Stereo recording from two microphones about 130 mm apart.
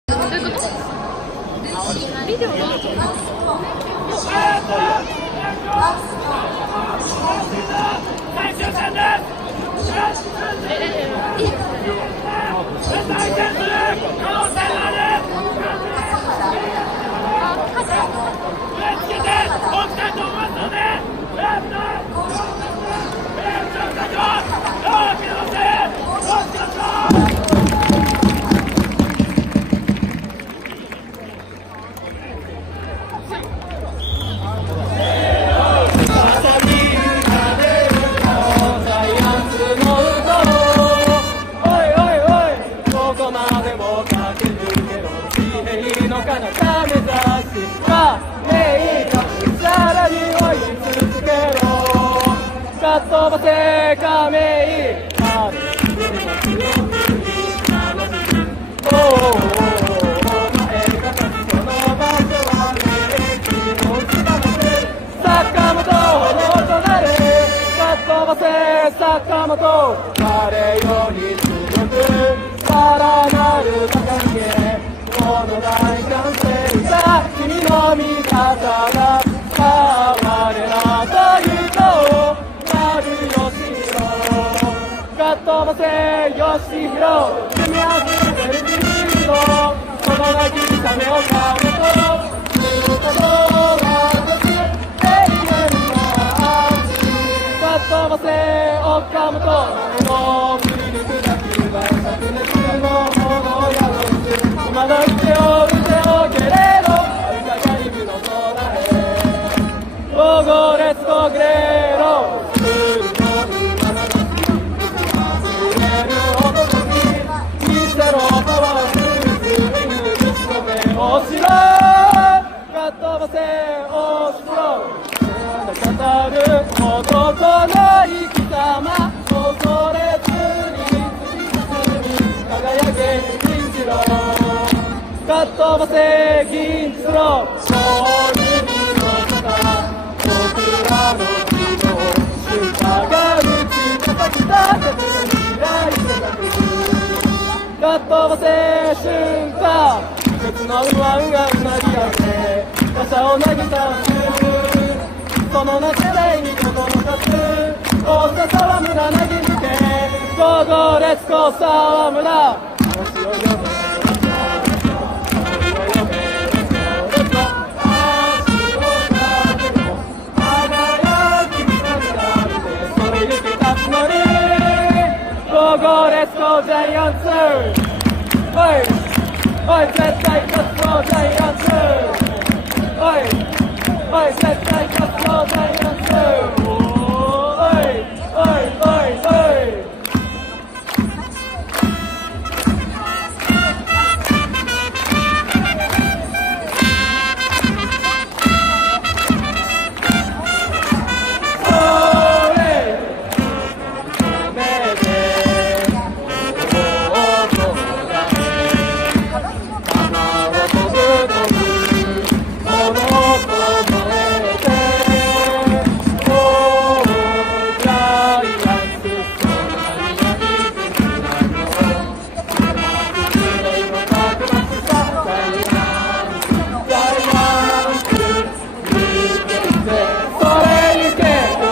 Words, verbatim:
どういうこと？ビデオどういうこと？飛ばせ亀井あるおお前が立つその場所は名駅の下まで坂本の隣かっ飛ばせ坂本彼より強くさらなる高みへこの大歓声が君の味方だ我らというとかっ飛ばせよしひろ組み合わせるビードこの泣きためをかめとずっと私永遠の味かっ飛ばせ岡本の振り抜く打球は灼熱の炎やろう今の手を打てをけれど遥かに夢の空へゴーゴーレッツゴーグレーロおしろかっ飛ばせおしろ語る男の生き様恐れずに輝け銀次郎かっ飛ばせ銀次郎勝利の方僕らの希望瞬間が打ち叩き出せずに開いてたくかっ飛ばせ瞬間別の不安がうなぎ合って他者をなぎ倒すその名世代にことのかす大阪沢村なぎ抜けゴーゴーレッツゴー沢村星を呼べゴーゴーレッツゴージャイアンツおいおい絶対勝つぞジャイアンツおいおい絶対勝つぞジャイアンツおいおいおいおい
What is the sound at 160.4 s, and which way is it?
Chant, centre (ahead or behind).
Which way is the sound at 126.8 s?
40° right (ahead or behind).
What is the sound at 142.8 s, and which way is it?
Music, 25° right (ahead or behind).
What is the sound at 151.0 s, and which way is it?
Chant, centre (ahead or behind).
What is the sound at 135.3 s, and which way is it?
Chant, 5° right (ahead or behind).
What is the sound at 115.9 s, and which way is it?
Music, 30° right (ahead or behind).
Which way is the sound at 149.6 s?
Centre (ahead or behind).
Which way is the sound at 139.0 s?
30° right (ahead or behind).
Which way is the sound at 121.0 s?
Centre (ahead or behind).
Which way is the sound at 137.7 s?
30° right (ahead or behind).